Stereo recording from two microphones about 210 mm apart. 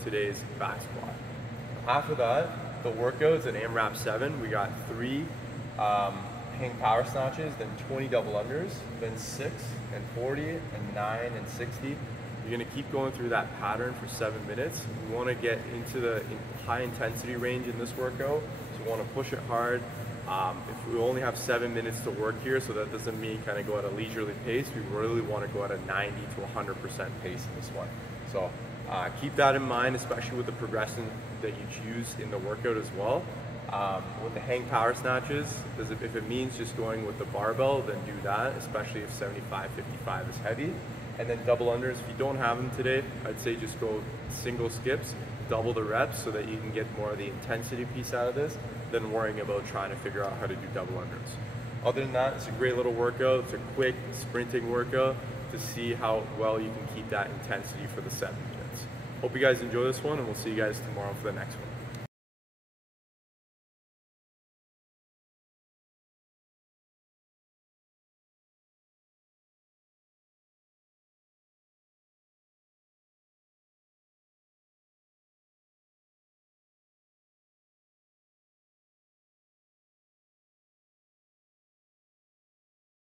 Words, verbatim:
today's back squat. Half of that, the workouts at AMRAP seven, we got three um, hang power snatches, then twenty double unders, then six and forty and nine and sixty. You're gonna keep going through that pattern for seven minutes. We wanna get into the high intensity range in this workout, so we wanna push it hard. Um, if we only have seven minutes to work here, so that doesn't mean kind of go at a leisurely pace, we really wanna go at a ninety to one hundred percent pace in this one. So uh, keep that in mind, especially with the progression that you choose in the workout as well. Um, with the hang power snatches, does it, if it means just going with the barbell, then do that, especially if seventy-five fifty-five is heavy. And then double unders, if you don't have them today, I'd say just go single skips, double the reps so that you can get more of the intensity piece out of this than worrying about trying to figure out how to do double unders. Other than that, it's a great little workout. It's a quick sprinting workout to see how well you can keep that intensity for the seven minutes. Hope you guys enjoy this one, and we'll see you guys tomorrow for the next one.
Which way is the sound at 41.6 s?
5° right (ahead or behind).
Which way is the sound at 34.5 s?
5° right (ahead or behind).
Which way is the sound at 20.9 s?
5° right (ahead or behind).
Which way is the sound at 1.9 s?
5° right (ahead or behind).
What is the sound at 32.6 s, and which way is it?
Speech, 5° right (ahead or behind).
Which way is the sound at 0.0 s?
5° right (ahead or behind).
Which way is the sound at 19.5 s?
5° right (ahead or behind).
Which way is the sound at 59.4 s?
5° right (ahead or behind).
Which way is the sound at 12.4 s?
5° right (ahead or behind).